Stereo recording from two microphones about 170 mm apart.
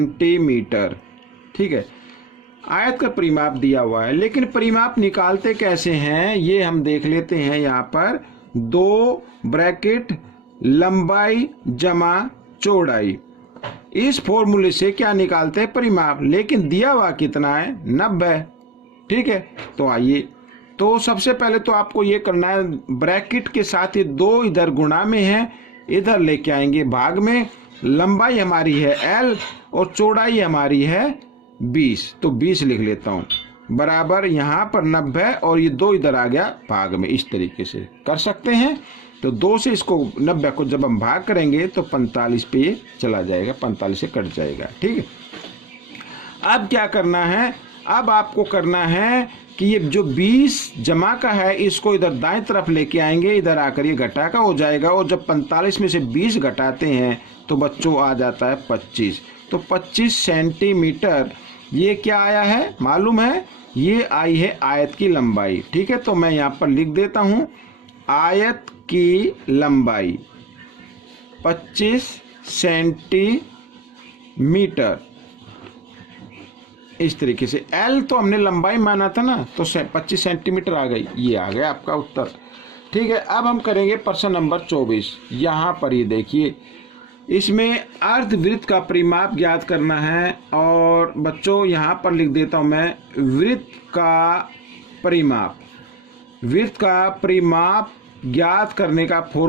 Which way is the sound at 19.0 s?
45° left (ahead or behind).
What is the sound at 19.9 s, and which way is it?
Speech, 60° left (ahead or behind).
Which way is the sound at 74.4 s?
55° left (ahead or behind).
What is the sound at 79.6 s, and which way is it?
Speech, 50° left (ahead or behind).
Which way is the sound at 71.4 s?
55° left (ahead or behind).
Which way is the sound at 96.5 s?
65° left (ahead or behind).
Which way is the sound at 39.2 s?
60° left (ahead or behind).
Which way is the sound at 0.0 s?
55° left (ahead or behind).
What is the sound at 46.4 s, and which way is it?
Speech, 55° left (ahead or behind).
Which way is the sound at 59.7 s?
55° left (ahead or behind).